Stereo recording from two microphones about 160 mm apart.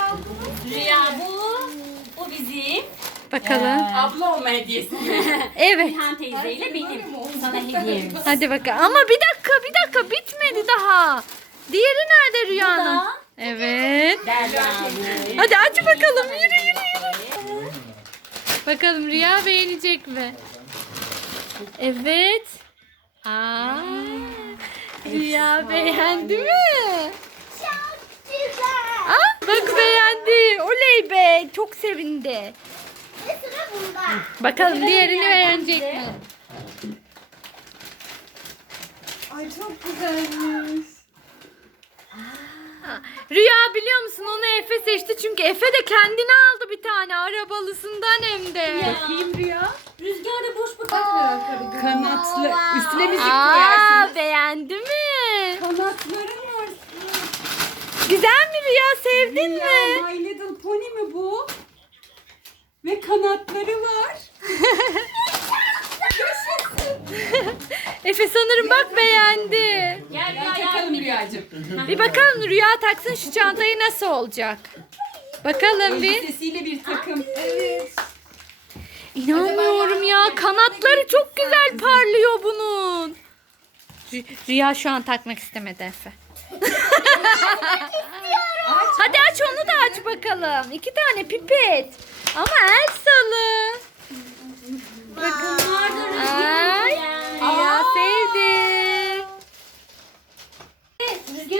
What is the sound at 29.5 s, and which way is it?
Speech, 5° left (ahead or behind).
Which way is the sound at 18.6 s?
25° right (ahead or behind).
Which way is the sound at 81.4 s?
5° left (ahead or behind).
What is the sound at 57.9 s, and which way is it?
A woman's voice, 5° right (ahead or behind).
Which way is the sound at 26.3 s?
25° right (ahead or behind).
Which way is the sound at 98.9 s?
5° left (ahead or behind).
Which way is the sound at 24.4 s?
40° right (ahead or behind).